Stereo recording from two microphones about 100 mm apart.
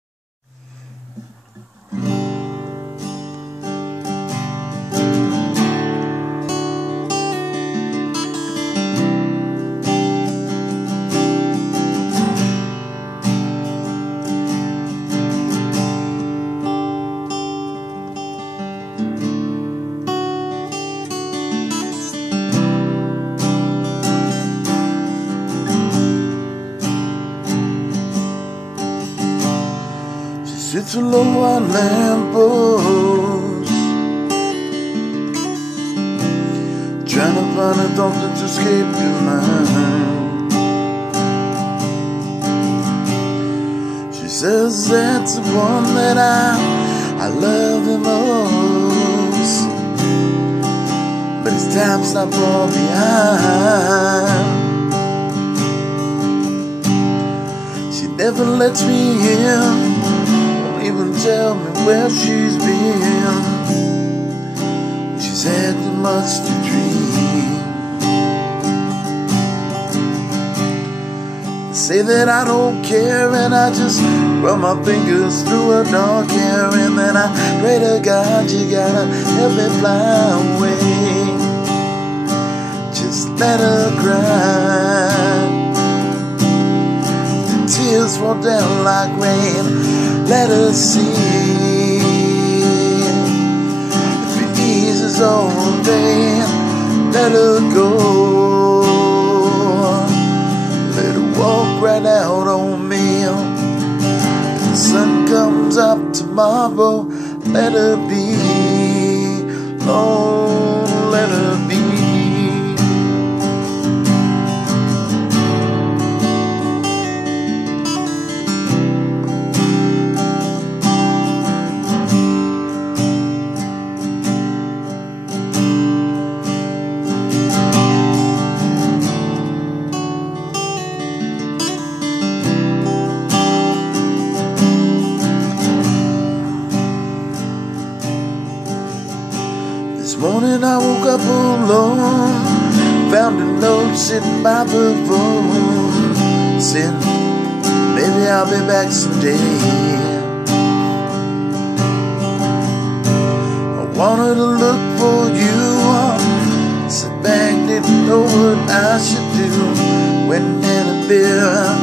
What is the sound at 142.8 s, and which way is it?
Music, 15° right (ahead or behind).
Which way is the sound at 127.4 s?
35° right (ahead or behind).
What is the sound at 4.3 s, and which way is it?
Music, 25° right (ahead or behind).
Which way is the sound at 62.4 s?
40° right (ahead or behind).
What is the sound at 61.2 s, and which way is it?
Music, centre (ahead or behind).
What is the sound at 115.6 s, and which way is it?
Music, 20° right (ahead or behind).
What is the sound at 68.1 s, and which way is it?
Music, 35° right (ahead or behind).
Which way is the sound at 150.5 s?
35° right (ahead or behind).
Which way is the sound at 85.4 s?
35° right (ahead or behind).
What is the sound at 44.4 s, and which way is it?
Music, centre (ahead or behind).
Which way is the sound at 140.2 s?
Centre (ahead or behind).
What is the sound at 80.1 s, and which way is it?
Music, 30° right (ahead or behind).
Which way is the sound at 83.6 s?
30° right (ahead or behind).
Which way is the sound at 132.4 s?
25° right (ahead or behind).